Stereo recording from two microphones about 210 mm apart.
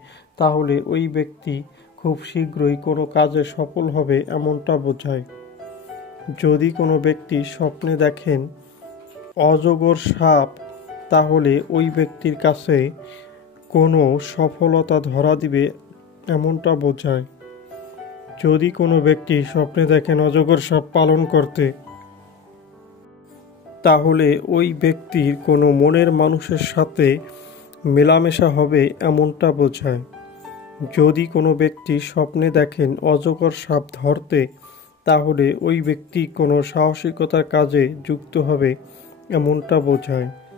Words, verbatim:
তাহলে ওই ব্যক্তি খুব শীঘ্রই কোনো কাজে সফল হবে এমনটা বোঝায়। যদি কোনো ব্যক্তি স্বপ্নে দেখেন অজগর সাপ, তাহলে ওই ব্যক্তির কাছে কোনো সফলতা ধরা দিবে এমনটা বোঝায়। যদি কোনো ব্যক্তি স্বপ্নে দেখেন অজগর সাপ পালন করতে, তাহলে ওই ব্যক্তির কোনো মনের মানুষের সাথে মেলামেশা হবে এমনটা বোঝায়। যদি কোনো ব্যক্তি স্বপ্নে দেখেন অজগর সাপ ধরতে, তাহলে ওই ব্যক্তি কোনো সাহসিকতার কাজে যুক্ত হবে এমনটা বোঝায়।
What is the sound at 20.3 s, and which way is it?
Speech, 60° left (ahead or behind).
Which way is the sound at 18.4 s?
60° left (ahead or behind).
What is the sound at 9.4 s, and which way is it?
A man's voice, 60° left (ahead or behind).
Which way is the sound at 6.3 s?
65° left (ahead or behind).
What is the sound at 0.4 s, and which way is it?
A man's voice, 50° left (ahead or behind).